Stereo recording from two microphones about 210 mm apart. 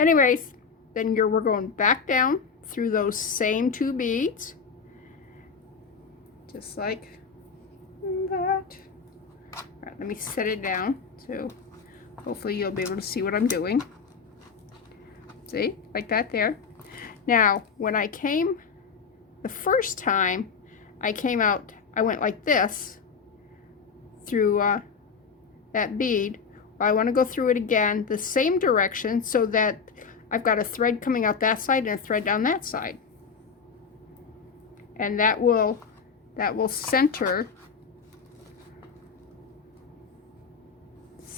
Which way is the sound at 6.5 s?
45° left (ahead or behind).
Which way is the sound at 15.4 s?
50° left (ahead or behind).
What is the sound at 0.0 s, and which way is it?
A woman's voice, 40° left (ahead or behind).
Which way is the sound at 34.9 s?
40° left (ahead or behind).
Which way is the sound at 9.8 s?
40° left (ahead or behind).